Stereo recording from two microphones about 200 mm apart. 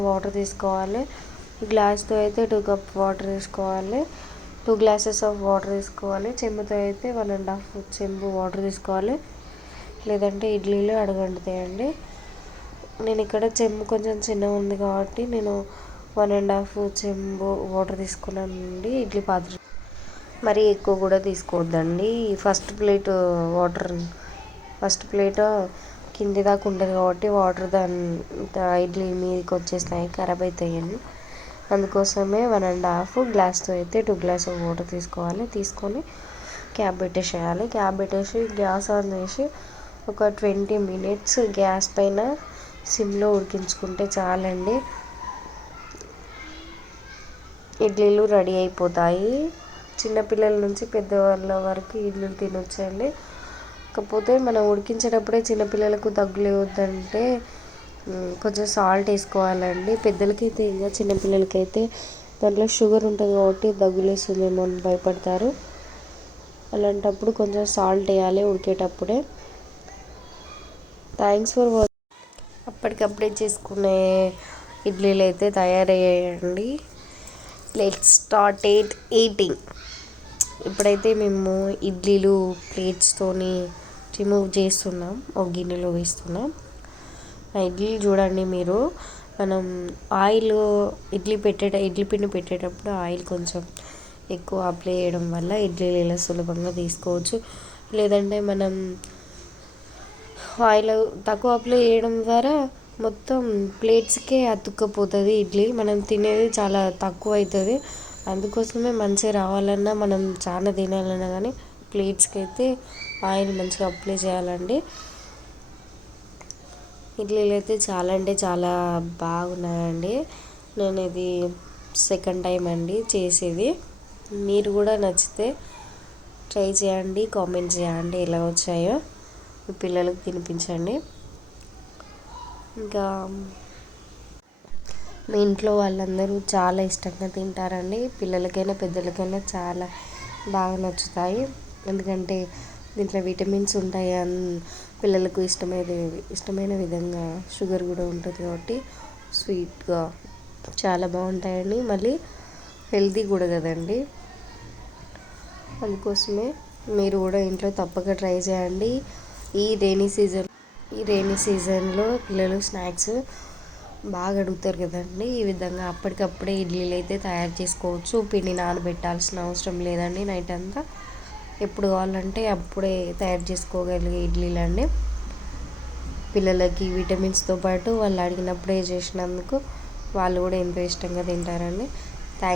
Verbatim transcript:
Water తీసుకోవాలి. గ్లాస్తో అయితే టూ కప్ వాటర్ తీసుకోవాలి. టూ గ్లాసెస్ ఆఫ్ వాటర్ తీసుకోవాలి. చెంబుతో అయితే వన్ అండ్ హాఫ్ చెంబు వాటర్ తీసుకోవాలి, లేదంటే ఇడ్లీలు అడుగంటుతాయండి. నేను ఇక్కడ చెంబు కొంచెం చిన్నగా ఉంది కాబట్టి నేను వన్ అండ్ హాఫ్ చెంబు వాటర్ తీసుకున్నానండి. ఇడ్లీ పాత్ర మరీ ఎక్కువ కూడా తీసుకోవద్దండి. First plate water first plate కింది దాకా ఉంటుంది కాబట్టి వాటర్ దాని ఇడ్లీ మీదకి వచ్చేస్తాయి, ఖరాబ్ అవుతాయని. అందుకోసమే వన్ అండ్ హాఫ్ గ్లాస్తో అయితే టూ గ్లాస్ ఆఫ్ వాటర్ తీసుకోవాలి. తీసుకొని క్యాప్ పెట్టేసేయాలి. క్యాప్ పెట్టేసి గ్యాస్ ఆన్ చేసి ఒక ట్వంటీ మినిట్స్ గ్యాస్ పైన సిమ్లో ఉడికించుకుంటే చాలండి. ఇడ్లీలు రెడీ అయిపోతాయి. చిన్నపిల్లల నుంచి పెద్దవాళ్ళ వరకు ఇడ్లీలు తినొచ్చండి. కాకపోతే మనం ఉడికించేటప్పుడే చిన్నపిల్లలకు దగ్గులేవద్దంటే కొంచెం సాల్ట్ వేసుకోవాలండి. పెద్దలకైతే ఇంకా చిన్నపిల్లలకైతే దాంట్లో షుగర్ ఉంటుంది కాబట్టి దగ్గులేస్తుందేమో అని భయపడతారు. అలాంటప్పుడు కొంచెం సాల్ట్ వేయాలి ఉడికేటప్పుడే. Thanks for watching. అప్పటికప్పుడే చేసుకునే ఇడ్లీలు అయితే తయారయ్యాయండి. Let's start it eating. ఇప్పుడైతే మేము ఇడ్లీలు ప్లేట్స్తోని రిమూవ్ చేస్తున్నాం, ఒక గిన్నెలో వేస్తున్నాం. ఇడ్లీ చూడండి మీరు, మనం ఆయిల్ ఇడ్లీ పెట్టేట ఇడ్లీ పిండి పెట్టేటప్పుడు ఆయిల్ కొంచెం ఎక్కువ అప్లై చేయడం వల్ల ఇడ్లీలు ఇలా సులభంగా తీసుకోవచ్చు. లేదంటే మనం ఆయిల్ తక్కువ అప్లై చేయడం ద్వారా మొత్తం ప్లేట్స్కే అతుక్కపోతుంది ఇడ్లీ. మనం తినేది చాలా తక్కువ అవుతుంది. అందుకోసమే మంచిగా రావాలన్నా మనం చాలా తినాలన్నా కానీ ప్లేట్స్కి అయితే ఆయిల్ మంచిగా అప్లై చేయాలండి. ఇడ్లీలు అయితే చాలా అంటే చాలా బాగున్నాయండి. నేను ఇది సెకండ్ టైం అండి చేసేది. మీరు కూడా నచ్చితే ట్రై చేయండి, కామెంట్ చేయండి ఎలా వచ్చాయో. మీ పిల్లలకు తినిపించండి. ఇంకా మీ ఇంట్లో వాళ్ళందరూ చాలా ఇష్టంగా తింటారండి. పిల్లలకైనా పెద్దలకైనా చాలా బాగా నచ్చుతాయి. ఎందుకంటే దీంట్లో విటమిన్స్ ఉంటాయి. పిల్లలకు ఇష్టమైన ఇష్టమైన విధంగా షుగర్ కూడా ఉంటుంది కాబట్టి స్వీట్గా చాలా బాగుంటాయండి. మళ్ళీ హెల్తీ కూడా కదండి. అందుకోసమే మీరు కూడా ఇంట్లో తప్పక ట్రై చేయండి. ఈ రైనీ సీజన్ ఈ రైనీ సీజన్లో పిల్లలు స్నాక్స్ బాగా అడుగుతారు కదండి. ఈ విధంగా అప్పటికప్పుడే ఇడ్లీలు అయితే తయారు చేసుకోవచ్చు. పిండి నానబెట్టాల్సిన అవసరం లేదండి. నైట్ అంతా ఎప్పుడు కావాలంటే అప్పుడే తయారు చేసుకోగలిగే ఇడ్లీలు అండి. పిల్లలకి విటమిన్స్తో పాటు వాళ్ళు అడిగినప్పుడే చేసినందుకు వాళ్ళు కూడా ఎంతో ఇష్టంగా తింటారండి.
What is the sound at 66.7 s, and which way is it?
Speech, 10° right (ahead or behind).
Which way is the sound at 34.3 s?
10° left (ahead or behind).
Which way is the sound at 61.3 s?
15° right (ahead or behind).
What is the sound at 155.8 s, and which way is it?
Speech, 10° left (ahead or behind).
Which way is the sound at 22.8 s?
5° right (ahead or behind).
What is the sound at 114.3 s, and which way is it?
A woman's voice, centre (ahead or behind).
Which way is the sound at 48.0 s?
5° right (ahead or behind).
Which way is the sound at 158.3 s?
10° left (ahead or behind).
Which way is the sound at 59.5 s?
Centre (ahead or behind).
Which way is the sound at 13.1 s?
5° left (ahead or behind).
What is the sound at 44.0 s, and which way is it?
A woman's voice, centre (ahead or behind).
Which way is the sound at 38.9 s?
15° left (ahead or behind).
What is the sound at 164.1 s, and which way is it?
A woman's voice, 15° left (ahead or behind).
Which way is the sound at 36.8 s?
Centre (ahead or behind).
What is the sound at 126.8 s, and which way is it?
A woman's voice, 5° left (ahead or behind).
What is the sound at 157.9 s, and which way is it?
A woman's voice, centre (ahead or behind).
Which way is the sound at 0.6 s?
10° left (ahead or behind).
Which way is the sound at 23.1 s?
15° left (ahead or behind).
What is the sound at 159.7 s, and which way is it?
A woman's voice, 10° left (ahead or behind).